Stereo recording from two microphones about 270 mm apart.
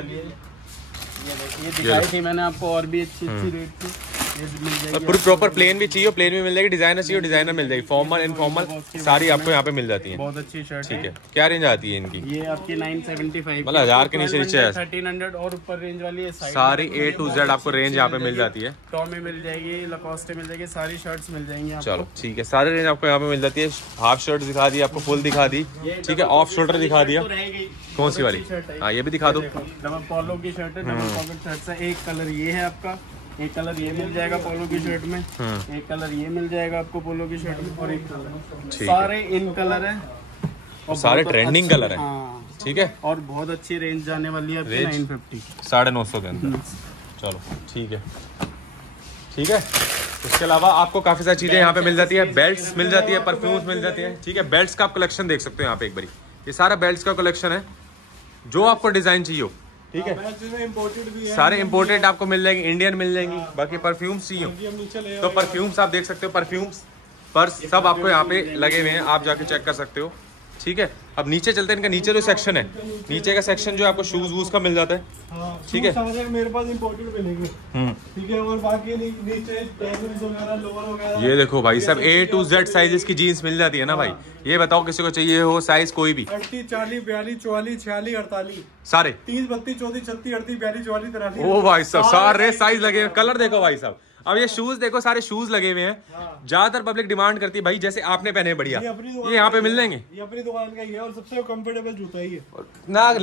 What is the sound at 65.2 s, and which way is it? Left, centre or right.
A man's voice, centre.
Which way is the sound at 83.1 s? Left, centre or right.
Centre.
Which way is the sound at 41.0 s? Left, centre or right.
Centre.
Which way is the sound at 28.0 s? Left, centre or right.
Centre.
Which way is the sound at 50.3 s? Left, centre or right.
Centre.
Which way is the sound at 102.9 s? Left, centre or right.
Centre.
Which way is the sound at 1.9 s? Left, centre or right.
Centre.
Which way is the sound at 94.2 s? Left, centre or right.
Centre.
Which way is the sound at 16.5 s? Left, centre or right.
Centre.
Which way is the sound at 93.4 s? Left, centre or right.
Left.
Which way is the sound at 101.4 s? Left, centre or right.
Left.